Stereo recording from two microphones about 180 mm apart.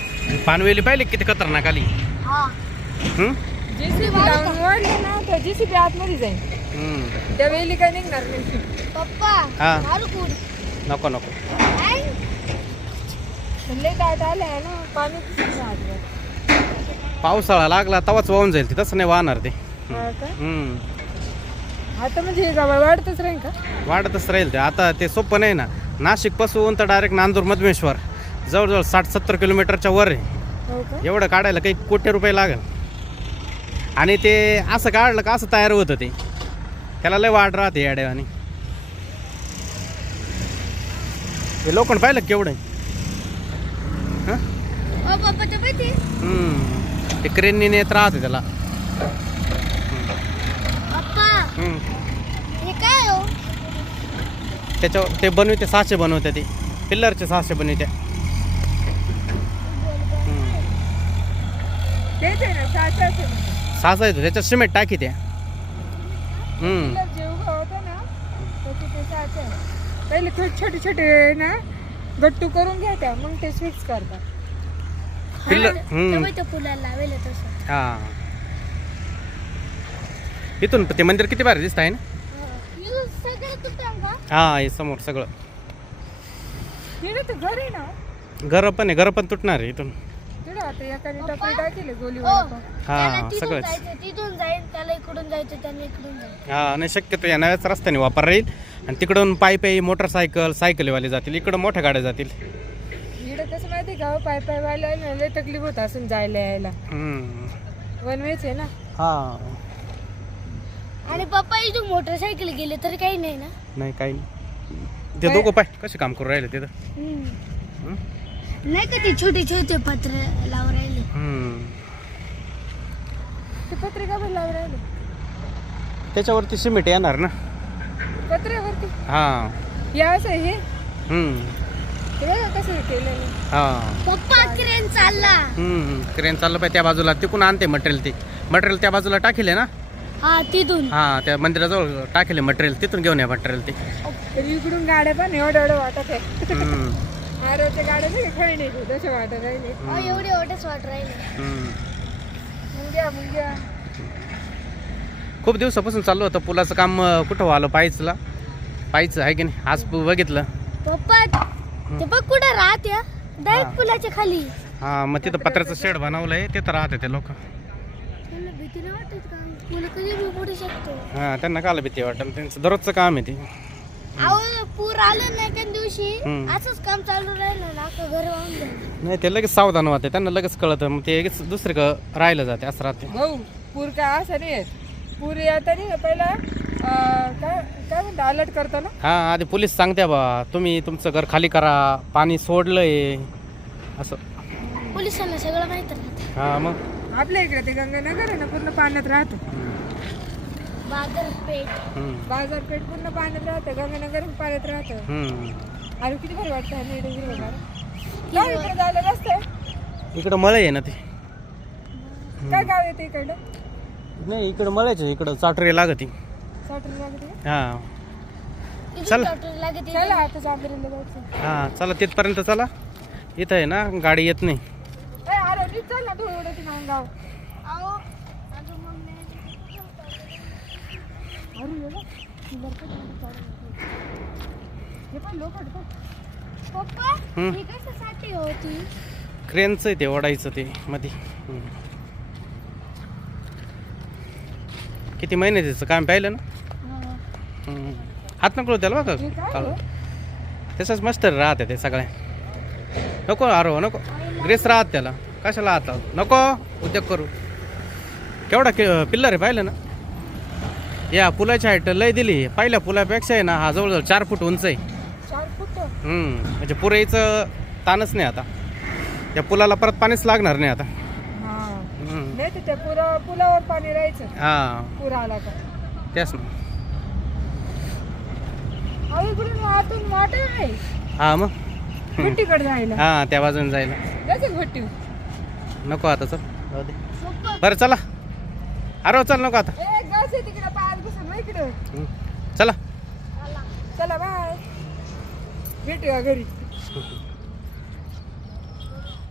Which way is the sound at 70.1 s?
80° right.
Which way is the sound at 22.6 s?
Centre (ahead or behind).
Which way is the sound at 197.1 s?
80° right.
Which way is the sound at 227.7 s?
5° right (ahead or behind).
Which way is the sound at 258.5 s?
10° right (ahead or behind).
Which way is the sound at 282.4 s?
35° right (ahead or behind).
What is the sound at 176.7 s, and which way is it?
Speech, 15° right (ahead or behind).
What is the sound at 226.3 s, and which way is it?
Snake, 5° right (ahead or behind).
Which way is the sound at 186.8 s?
5° right (ahead or behind).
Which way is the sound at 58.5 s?
50° left (ahead or behind).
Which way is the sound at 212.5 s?
10° right (ahead or behind).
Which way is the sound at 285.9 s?
5° right (ahead or behind).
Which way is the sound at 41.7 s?
10° right (ahead or behind).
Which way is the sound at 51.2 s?
80° right.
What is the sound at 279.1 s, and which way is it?
Speech, 20° right (ahead or behind).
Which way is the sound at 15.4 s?
90° right.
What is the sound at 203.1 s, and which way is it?
Speech, 15° right (ahead or behind).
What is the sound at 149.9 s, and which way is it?
Speech, 60° left (ahead or behind).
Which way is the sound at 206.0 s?
10° right (ahead or behind).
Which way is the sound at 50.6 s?
55° right (ahead or behind).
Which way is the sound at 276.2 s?
5° left (ahead or behind).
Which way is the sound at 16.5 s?
65° right (ahead or behind).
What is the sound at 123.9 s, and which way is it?
Speech, 5° left (ahead or behind).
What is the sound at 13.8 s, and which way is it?
Speech, centre (ahead or behind).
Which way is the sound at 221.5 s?
5° right (ahead or behind).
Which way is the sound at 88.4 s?
10° right (ahead or behind).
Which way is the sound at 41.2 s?
50° right (ahead or behind).